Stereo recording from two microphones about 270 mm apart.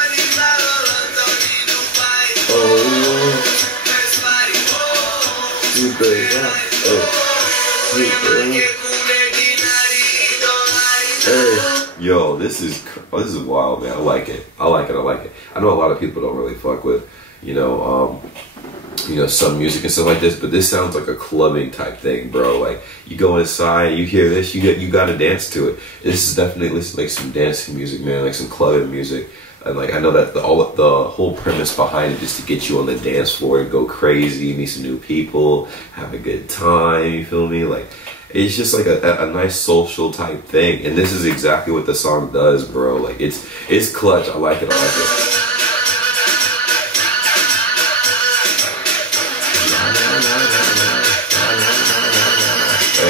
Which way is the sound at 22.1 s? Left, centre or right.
Centre.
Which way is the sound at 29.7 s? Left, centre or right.
Centre.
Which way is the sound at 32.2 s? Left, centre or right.
Centre.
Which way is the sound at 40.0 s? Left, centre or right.
Centre.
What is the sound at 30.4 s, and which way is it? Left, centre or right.
Speech, left.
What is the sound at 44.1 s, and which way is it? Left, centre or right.
Speech, centre.